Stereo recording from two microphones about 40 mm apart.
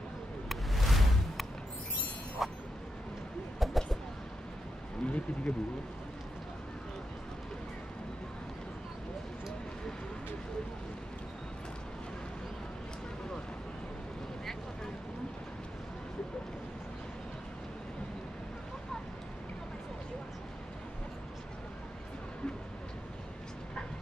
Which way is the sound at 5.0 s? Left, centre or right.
Left.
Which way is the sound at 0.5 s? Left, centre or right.
Centre.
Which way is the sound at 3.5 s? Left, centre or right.
Centre.